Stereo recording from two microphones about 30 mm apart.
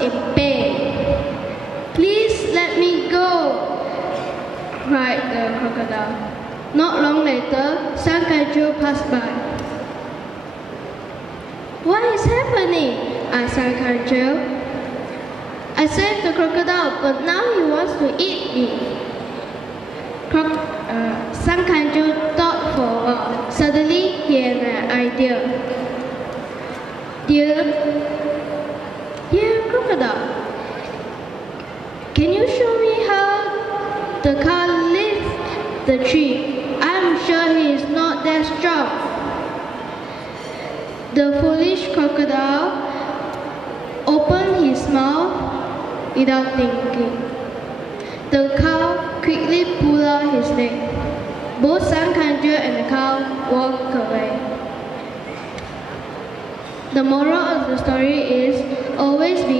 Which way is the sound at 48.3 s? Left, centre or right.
Centre.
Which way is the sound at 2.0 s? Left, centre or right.
Centre.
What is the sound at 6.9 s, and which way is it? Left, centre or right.
A woman's voice, centre.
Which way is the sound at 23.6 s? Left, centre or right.
Centre.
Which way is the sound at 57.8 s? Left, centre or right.
Centre.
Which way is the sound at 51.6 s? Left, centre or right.
Centre.